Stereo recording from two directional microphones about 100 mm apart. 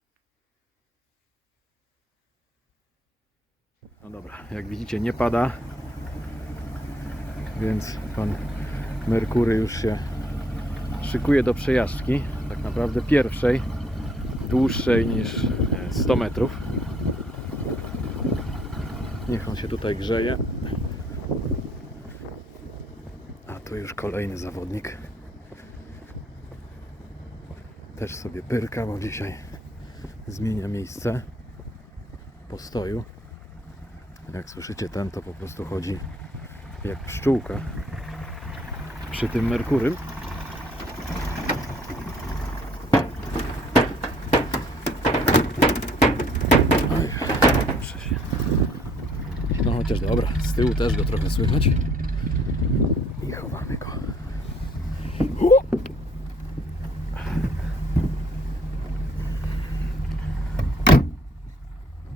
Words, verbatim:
No dobra, jak widzicie nie pada, więc pan Merkury już się szykuje do przejażdżki, tak naprawdę pierwszej, dłuższej niż sto metrów. Niech on się tutaj grzeje. A tu już kolejny zawodnik. Też sobie pyrka, bo dzisiaj zmienia miejsce postoju. Jak słyszycie, ten to po prostu chodzi jak pszczółka przy tym Merkurym. No chociaż dobra, z tyłu też go trochę słychać. I chowamy go.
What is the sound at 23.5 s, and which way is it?
Speech, 25° left (ahead or behind).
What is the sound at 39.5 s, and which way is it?
Speech, 5° left (ahead or behind).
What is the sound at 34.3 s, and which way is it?
Speech, 30° left (ahead or behind).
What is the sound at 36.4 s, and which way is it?
Vehicle, 25° left (ahead or behind).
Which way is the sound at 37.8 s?
Centre (ahead or behind).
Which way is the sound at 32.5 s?
40° left (ahead or behind).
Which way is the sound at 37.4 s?
10° left (ahead or behind).